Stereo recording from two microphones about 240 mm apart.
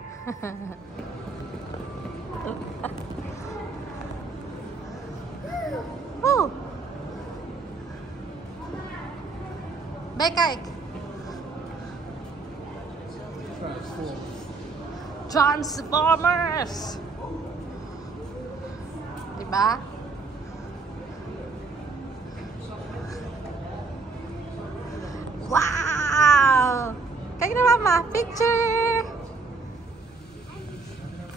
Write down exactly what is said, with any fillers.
Oeh. Ben, kijk. Transformers. Diba? Wow! Kijk naar mama, picture!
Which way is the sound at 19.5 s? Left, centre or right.
Centre.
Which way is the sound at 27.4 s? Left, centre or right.
Centre.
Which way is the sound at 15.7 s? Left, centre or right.
Centre.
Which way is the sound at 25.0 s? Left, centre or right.
Centre.